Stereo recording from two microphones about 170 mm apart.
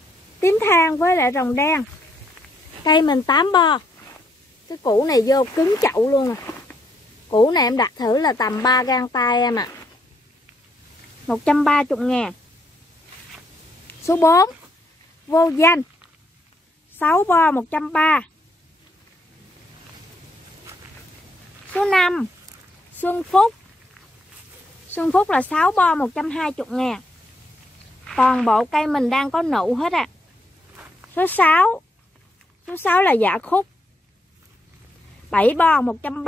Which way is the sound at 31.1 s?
10° left (ahead or behind).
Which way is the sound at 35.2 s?
10° left (ahead or behind).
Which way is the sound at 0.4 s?
15° left (ahead or behind).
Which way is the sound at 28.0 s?
5° left (ahead or behind).